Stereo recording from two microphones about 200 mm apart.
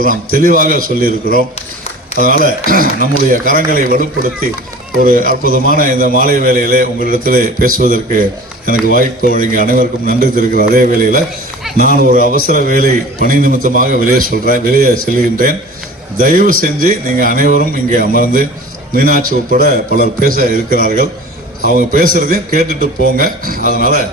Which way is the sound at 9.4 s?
45° right (ahead or behind).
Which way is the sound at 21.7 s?
45° right (ahead or behind).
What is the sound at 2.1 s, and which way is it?
A man's voice, 45° right (ahead or behind).